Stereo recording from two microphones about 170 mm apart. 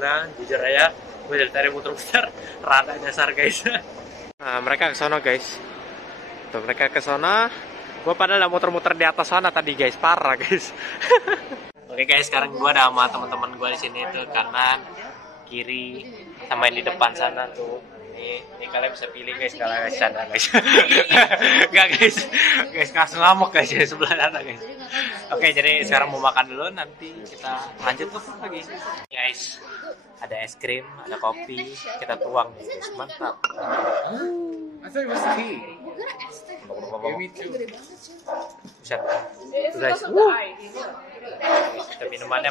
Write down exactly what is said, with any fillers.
Nah, jujur aja, gue dari tadi muter-muter rata dasar guys. Nah, mereka ke sono guys. Tuh, mereka ke sono. Gue padahal udah muter-muter di atas sana tadi guys, parah guys. Oke guys, sekarang gue ada sama teman-teman gue di sini tuh, kanan, kiri, sama yang di depan sana tuh. Nih, nih kalian bisa pilih guys, kalau guys canda guys. Enggak guys, guys kasih ngamuk guys ya sebelah sana guys. Oke, jadi sekarang mau makan dulu, nanti kita lanjut tuh lagi. Guys, ada es krim, ada kopi, kita tuang guys, mantap. Bisa, guys. Kita minumannya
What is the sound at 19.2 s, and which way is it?
Speech, centre (ahead or behind).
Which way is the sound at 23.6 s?
Centre (ahead or behind).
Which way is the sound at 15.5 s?
45° left (ahead or behind).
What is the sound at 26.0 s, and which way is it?
A man's voice, centre (ahead or behind).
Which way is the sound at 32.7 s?
Centre (ahead or behind).